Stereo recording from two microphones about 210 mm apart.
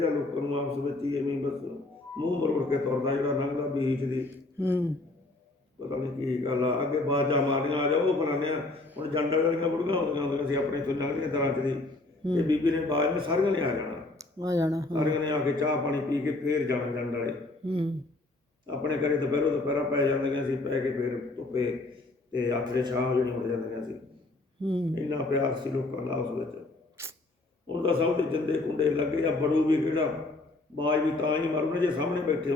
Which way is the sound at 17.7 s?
25° right (ahead or behind).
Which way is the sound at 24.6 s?
25° right (ahead or behind).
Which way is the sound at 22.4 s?
20° right (ahead or behind).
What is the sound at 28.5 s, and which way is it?
A man's voice, 25° right (ahead or behind).